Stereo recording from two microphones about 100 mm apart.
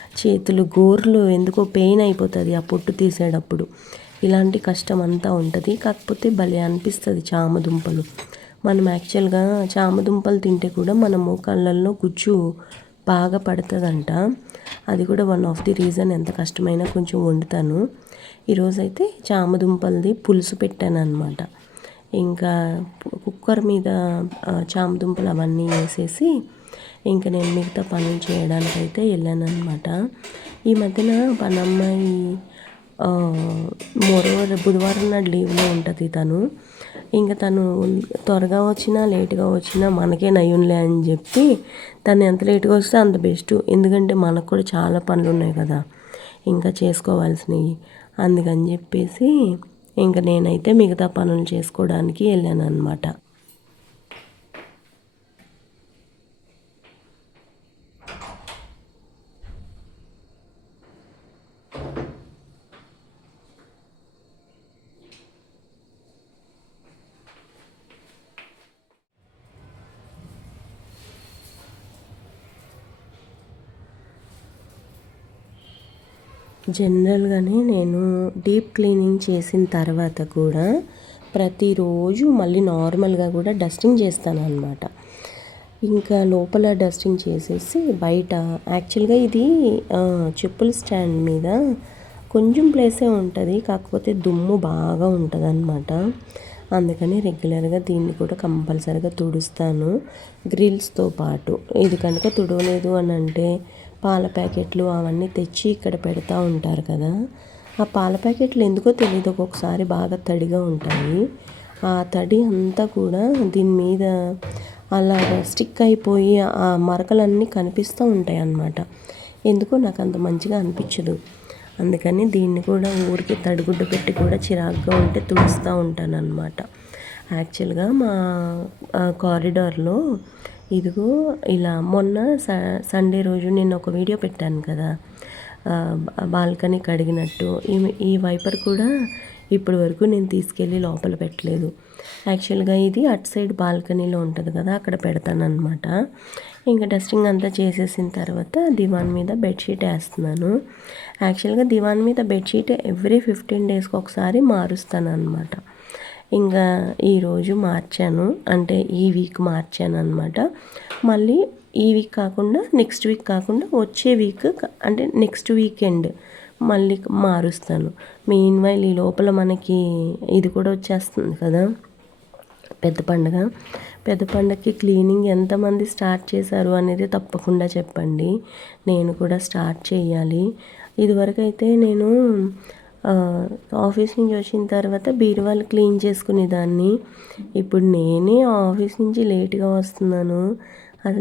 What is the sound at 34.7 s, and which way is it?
Speech, 50° left (ahead or behind).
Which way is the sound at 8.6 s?
45° left (ahead or behind).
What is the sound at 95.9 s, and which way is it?
Speech, 25° left (ahead or behind).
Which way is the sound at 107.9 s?
30° left (ahead or behind).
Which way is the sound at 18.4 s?
65° left (ahead or behind).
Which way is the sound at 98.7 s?
30° left (ahead or behind).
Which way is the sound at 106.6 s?
45° left (ahead or behind).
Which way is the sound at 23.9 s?
45° left (ahead or behind).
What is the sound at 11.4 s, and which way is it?
Speech, 50° left (ahead or behind).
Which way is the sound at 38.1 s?
45° left (ahead or behind).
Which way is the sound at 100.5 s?
40° left (ahead or behind).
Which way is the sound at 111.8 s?
35° left (ahead or behind).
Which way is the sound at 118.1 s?
20° left (ahead or behind).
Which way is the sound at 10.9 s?
40° left (ahead or behind).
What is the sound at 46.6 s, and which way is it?
Speech, 75° left (ahead or behind).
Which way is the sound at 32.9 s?
35° left (ahead or behind).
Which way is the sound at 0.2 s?
60° left (ahead or behind).